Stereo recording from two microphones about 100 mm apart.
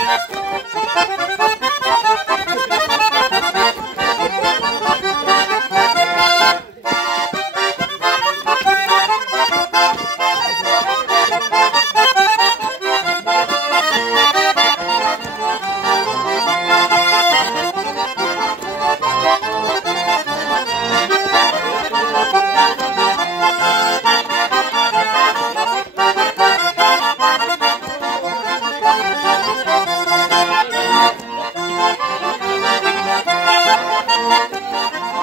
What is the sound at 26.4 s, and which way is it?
Music, 25° left (ahead or behind).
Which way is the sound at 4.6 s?
55° left (ahead or behind).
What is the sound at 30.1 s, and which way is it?
Accordion, 30° left (ahead or behind).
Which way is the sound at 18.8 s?
15° right (ahead or behind).